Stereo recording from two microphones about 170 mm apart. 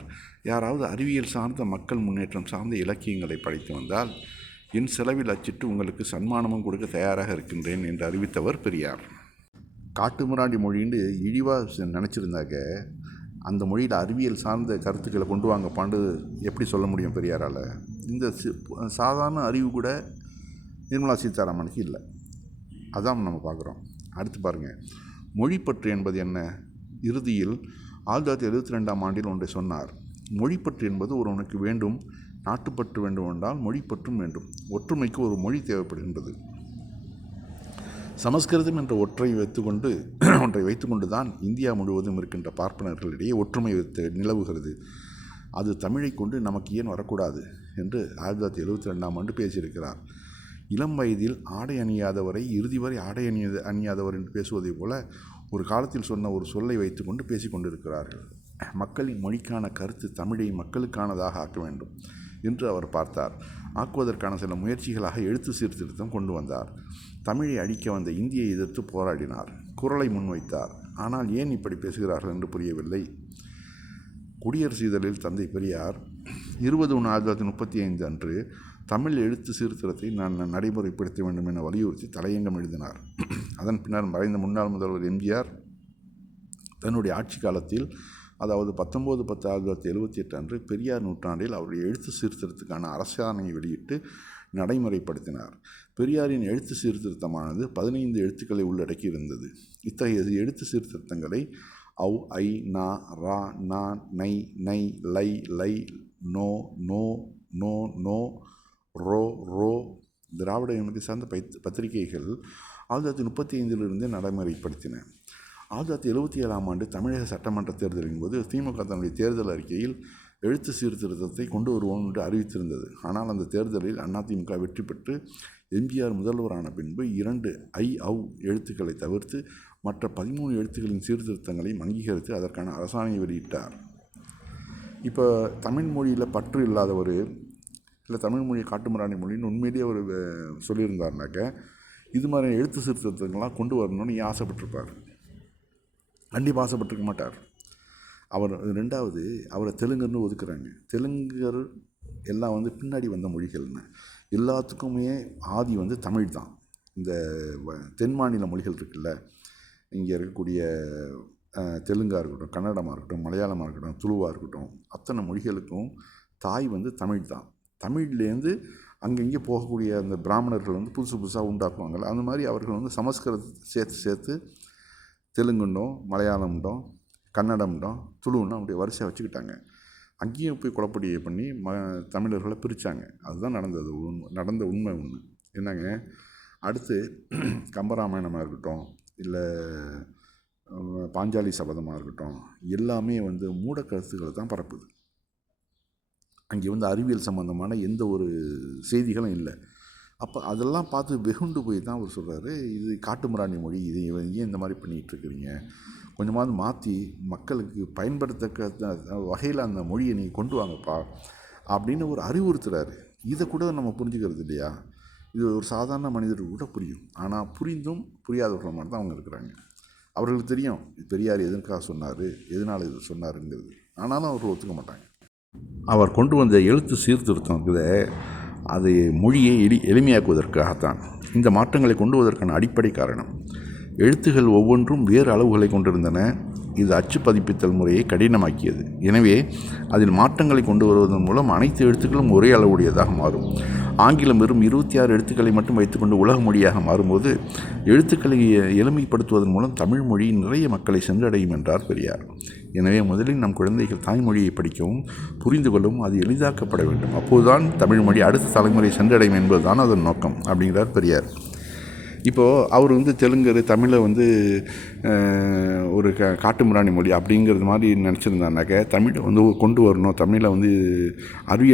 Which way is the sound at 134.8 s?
15° right (ahead or behind).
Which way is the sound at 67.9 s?
10° right (ahead or behind).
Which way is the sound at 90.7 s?
5° right (ahead or behind).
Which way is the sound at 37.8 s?
5° right (ahead or behind).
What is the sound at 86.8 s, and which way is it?
Speech, 10° right (ahead or behind).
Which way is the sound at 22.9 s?
20° right (ahead or behind).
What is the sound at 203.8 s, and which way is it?
Speech, 20° right (ahead or behind).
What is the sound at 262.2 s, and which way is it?
Speech, 5° left (ahead or behind).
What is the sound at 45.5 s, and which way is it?
Speech, 5° right (ahead or behind).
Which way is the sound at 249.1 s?
10° left (ahead or behind).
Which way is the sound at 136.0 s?
15° right (ahead or behind).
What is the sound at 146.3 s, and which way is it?
Speech, 15° right (ahead or behind).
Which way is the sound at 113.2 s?
5° right (ahead or behind).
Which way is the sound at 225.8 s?
20° left (ahead or behind).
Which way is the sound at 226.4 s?
10° left (ahead or behind).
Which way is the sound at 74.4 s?
10° right (ahead or behind).